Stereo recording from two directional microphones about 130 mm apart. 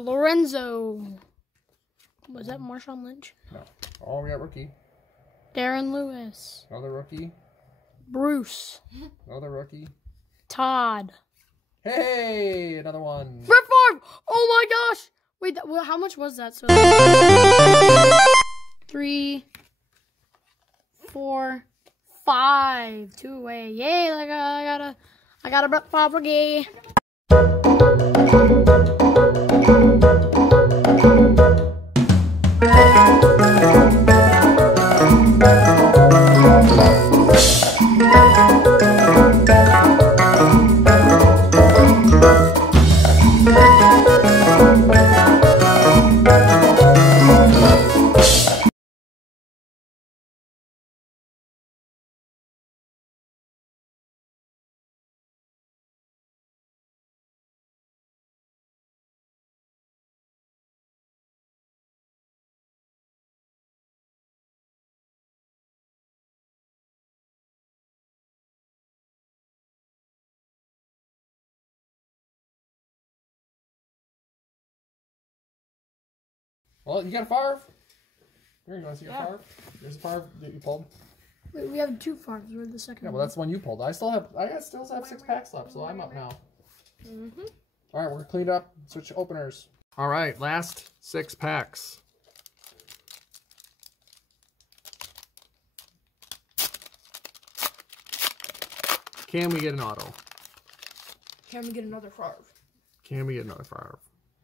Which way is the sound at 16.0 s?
40° left (ahead or behind).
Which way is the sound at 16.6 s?
Centre (ahead or behind).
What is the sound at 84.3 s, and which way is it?
Speech, 45° left (ahead or behind).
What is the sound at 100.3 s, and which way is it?
Crumpling, centre (ahead or behind).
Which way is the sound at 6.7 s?
25° left (ahead or behind).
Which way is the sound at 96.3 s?
20° left (ahead or behind).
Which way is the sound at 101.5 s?
90° left.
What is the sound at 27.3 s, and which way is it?
Music, 5° right (ahead or behind).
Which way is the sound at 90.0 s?
5° left (ahead or behind).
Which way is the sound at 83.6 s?
25° left (ahead or behind).